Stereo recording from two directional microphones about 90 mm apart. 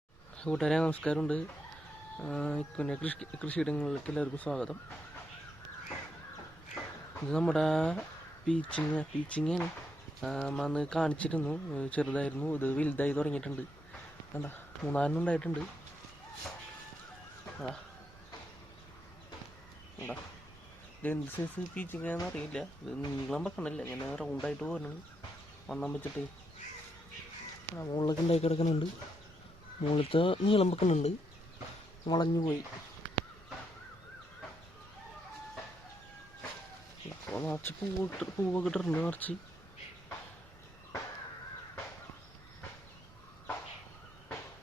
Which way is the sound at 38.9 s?
20° left (ahead or behind).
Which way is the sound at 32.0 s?
55° left (ahead or behind).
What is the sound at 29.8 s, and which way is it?
Speech, 90° left.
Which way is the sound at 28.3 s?
90° left.